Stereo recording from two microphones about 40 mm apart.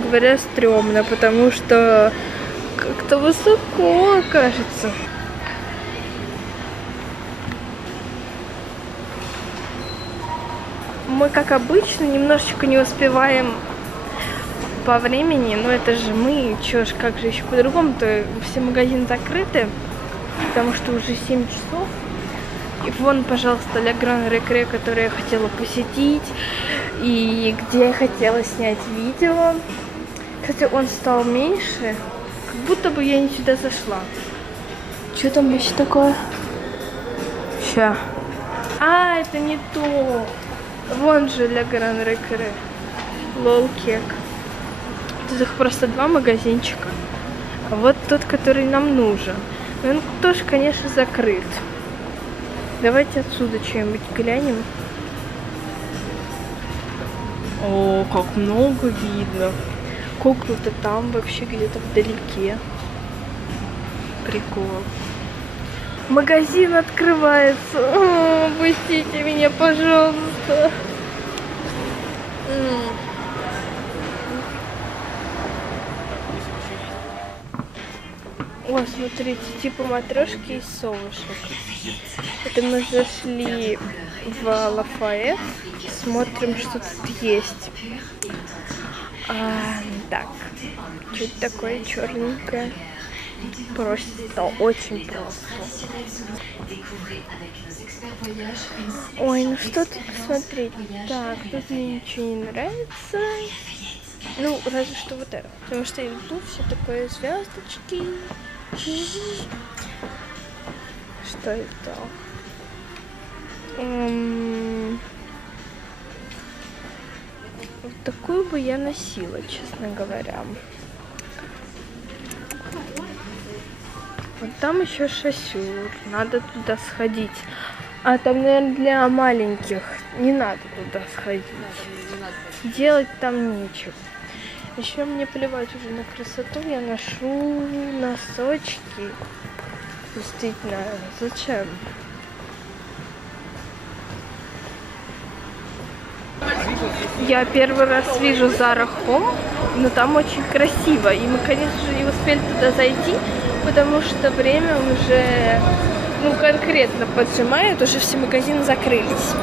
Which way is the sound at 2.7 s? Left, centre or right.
Left.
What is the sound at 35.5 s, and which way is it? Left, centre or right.
A woman's voice, left.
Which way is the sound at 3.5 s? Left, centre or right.
Left.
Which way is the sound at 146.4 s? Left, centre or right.
Left.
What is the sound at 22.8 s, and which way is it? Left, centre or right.
Speech, left.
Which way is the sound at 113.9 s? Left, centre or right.
Left.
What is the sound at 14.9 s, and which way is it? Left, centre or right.
Speech, left.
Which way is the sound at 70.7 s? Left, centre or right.
Left.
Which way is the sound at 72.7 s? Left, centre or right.
Left.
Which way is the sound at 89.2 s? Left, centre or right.
Left.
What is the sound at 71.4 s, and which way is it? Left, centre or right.
Vehicle, left.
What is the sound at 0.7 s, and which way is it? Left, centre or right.
Speech, left.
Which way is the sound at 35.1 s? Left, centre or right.
Left.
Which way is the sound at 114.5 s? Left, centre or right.
Left.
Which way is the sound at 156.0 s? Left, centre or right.
Left.